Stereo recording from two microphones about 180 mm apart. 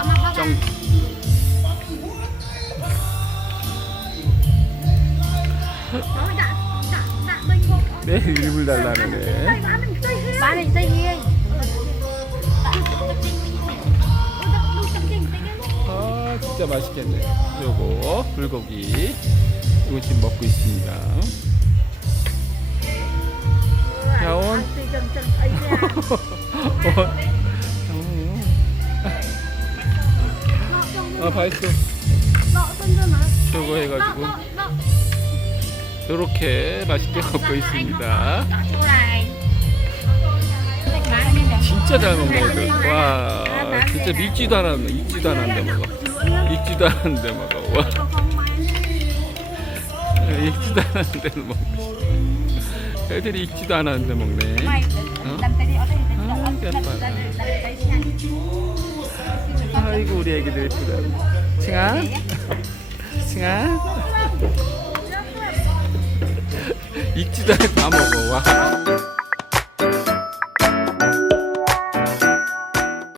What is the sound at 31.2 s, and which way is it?
Speech, 30° right (ahead or behind).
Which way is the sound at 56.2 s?
10° right (ahead or behind).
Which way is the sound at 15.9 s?
30° right (ahead or behind).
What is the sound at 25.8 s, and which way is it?
Speech, 15° right (ahead or behind).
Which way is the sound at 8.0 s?
15° right (ahead or behind).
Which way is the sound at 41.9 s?
5° right (ahead or behind).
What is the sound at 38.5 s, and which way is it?
Speech, 45° left (ahead or behind).